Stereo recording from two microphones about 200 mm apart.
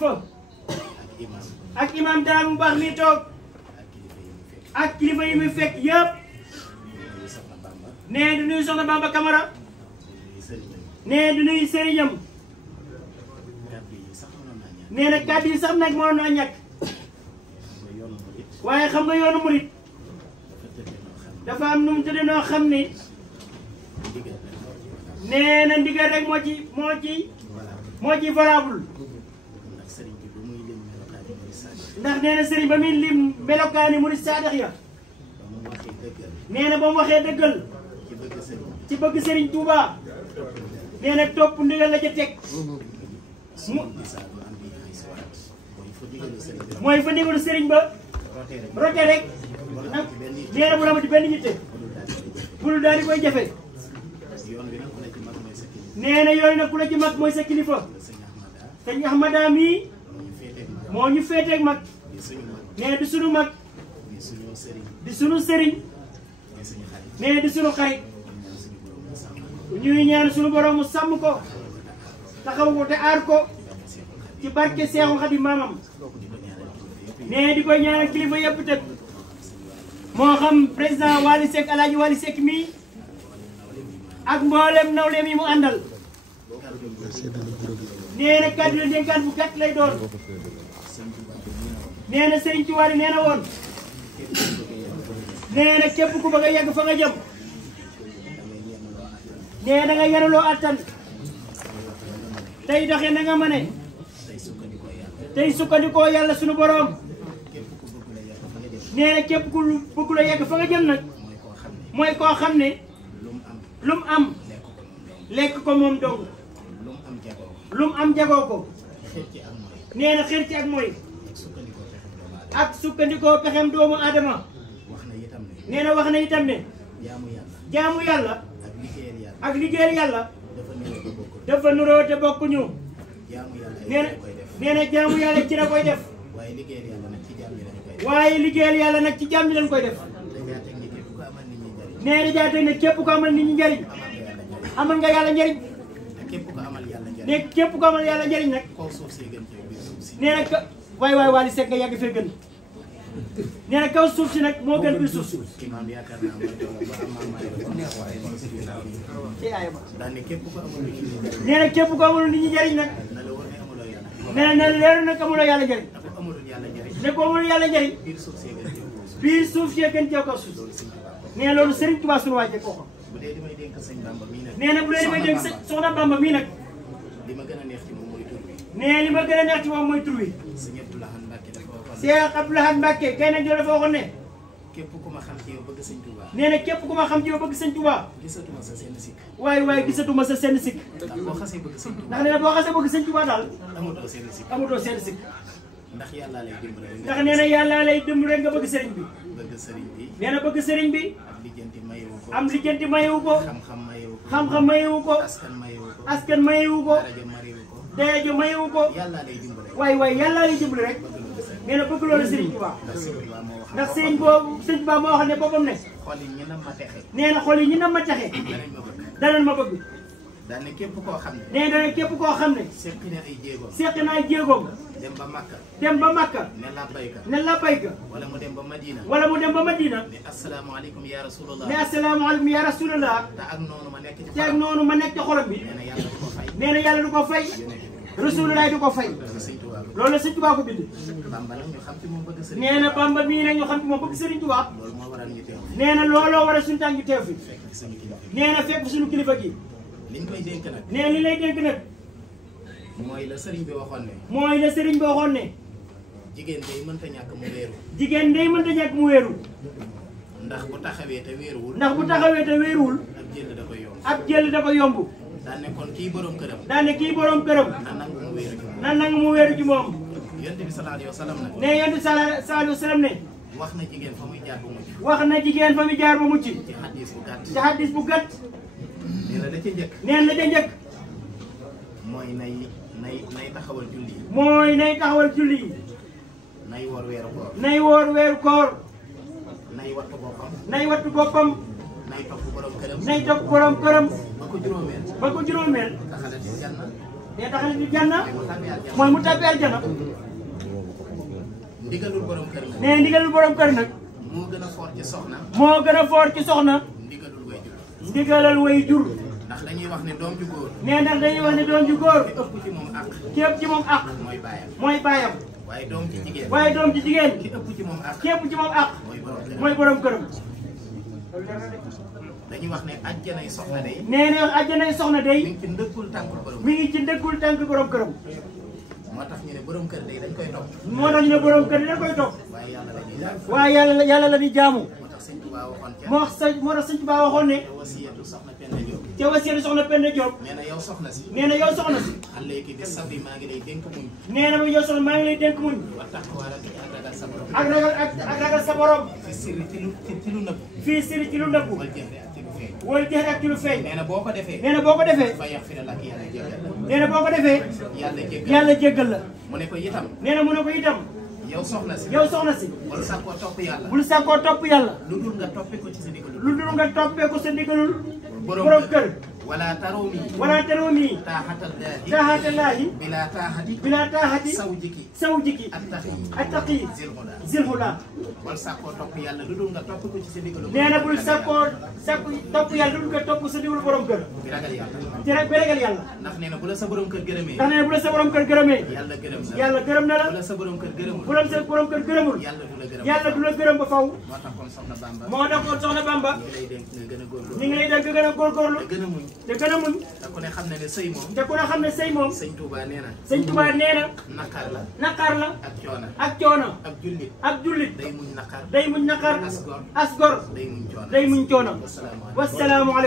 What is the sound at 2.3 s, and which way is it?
A man's voice, centre (ahead or behind).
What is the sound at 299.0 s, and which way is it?
A man's voice, 20° right (ahead or behind).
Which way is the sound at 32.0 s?
5° right (ahead or behind).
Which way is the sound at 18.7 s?
5° right (ahead or behind).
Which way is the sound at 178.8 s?
Centre (ahead or behind).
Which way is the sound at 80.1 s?
Centre (ahead or behind).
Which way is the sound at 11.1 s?
Centre (ahead or behind).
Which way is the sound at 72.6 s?
5° right (ahead or behind).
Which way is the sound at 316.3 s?
10° right (ahead or behind).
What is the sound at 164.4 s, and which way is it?
A man's voice, 5° right (ahead or behind).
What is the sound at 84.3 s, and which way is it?
A man's voice, centre (ahead or behind).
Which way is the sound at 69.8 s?
5° right (ahead or behind).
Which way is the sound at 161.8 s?
10° right (ahead or behind).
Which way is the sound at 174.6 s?
Centre (ahead or behind).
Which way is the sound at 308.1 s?
10° right (ahead or behind).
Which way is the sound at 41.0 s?
10° right (ahead or behind).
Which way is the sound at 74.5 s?
10° right (ahead or behind).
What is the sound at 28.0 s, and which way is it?
A man's voice, centre (ahead or behind).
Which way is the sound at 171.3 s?
5° right (ahead or behind).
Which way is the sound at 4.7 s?
Centre (ahead or behind).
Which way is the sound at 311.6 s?
10° right (ahead or behind).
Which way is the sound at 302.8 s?
20° right (ahead or behind).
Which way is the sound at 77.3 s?
10° right (ahead or behind).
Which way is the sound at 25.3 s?
5° right (ahead or behind).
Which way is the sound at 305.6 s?
10° right (ahead or behind).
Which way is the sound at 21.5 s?
5° right (ahead or behind).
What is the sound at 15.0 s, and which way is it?
A man's voice, 5° right (ahead or behind).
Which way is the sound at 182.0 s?
Centre (ahead or behind).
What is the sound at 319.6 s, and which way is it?
A man's voice, 10° right (ahead or behind).